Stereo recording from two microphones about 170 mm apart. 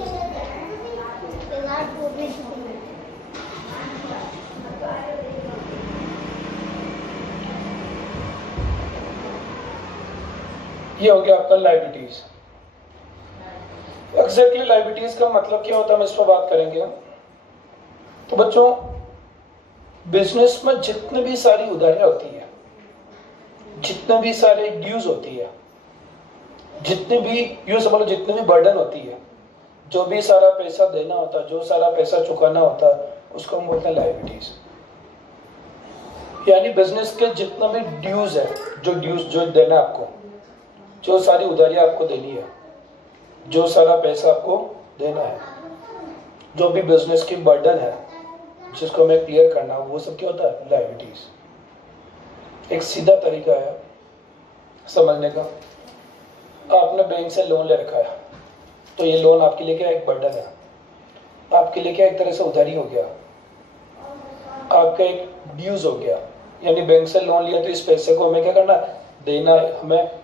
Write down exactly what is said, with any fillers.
ये हो गया आपका लायबिलिटीज। एग्जैक्टली लायबिलिटीज का मतलब क्या होता है, हम इस पर बात करेंगे। तो बच्चों, बिजनेस में जितने भी सारी उधारियां होती है, जितने भी सारे ड्यूज होती है, जितने भी यूं समझ लो जितने भी बर्डन होती है, जो भी सारा पैसा देना होता है, जो सारा पैसा चुकाना होता है, उसको हम बोलते हैं लायबिलिटीज। यानी बिजनेस के जितना भी ड्यूज है, जो ड्यूज जो देना है आपको, जो सारी उधारियां आपको देनी है, जो सारा पैसा आपको देना है, जो भी बिजनेस की बर्डन है जिसको हमें क्लियर करना, वो सब क्या होता है, लायबिलिटीज। एक सीधा तरीका है समझने का। आपने बैंक से लोन ले रखा है, तो ये लोन आपके लिए क्या एक बर्डन है, आपके लिए क्या एक तरह से उधारी हो गया, आपका एक ड्यूज हो गया। यानी बैंक से लोन लिया तो इस पैसे को हमें क्या करना है, देना है, हमें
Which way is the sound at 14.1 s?
65° right (ahead or behind).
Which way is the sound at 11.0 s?
60° right (ahead or behind).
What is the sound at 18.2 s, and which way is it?
Speech, 60° right (ahead or behind).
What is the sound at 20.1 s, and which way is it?
Speech, 60° right (ahead or behind).